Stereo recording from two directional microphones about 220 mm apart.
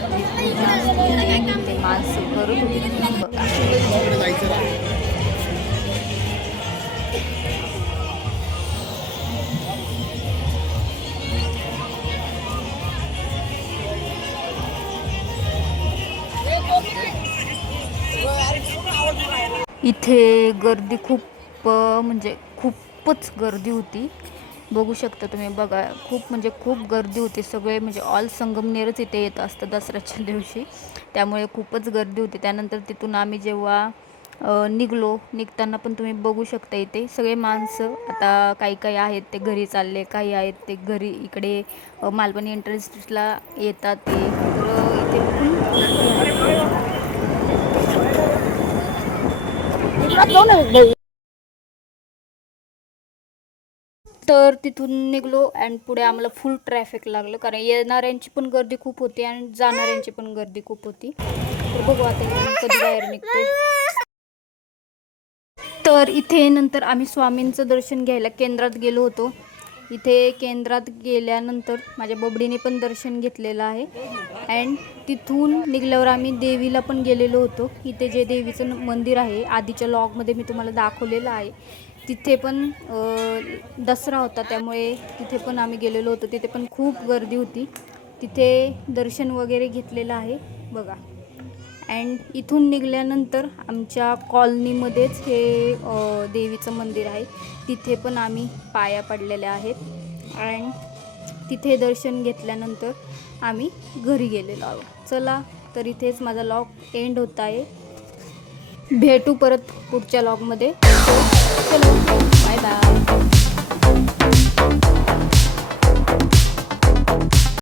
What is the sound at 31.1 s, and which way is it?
Speech, 45° left (ahead or behind).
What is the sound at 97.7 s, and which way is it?
Speech, 35° left (ahead or behind).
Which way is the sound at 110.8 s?
Centre (ahead or behind).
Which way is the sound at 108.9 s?
45° left (ahead or behind).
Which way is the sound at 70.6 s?
40° left (ahead or behind).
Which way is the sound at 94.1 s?
40° left (ahead or behind).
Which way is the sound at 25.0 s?
50° left (ahead or behind).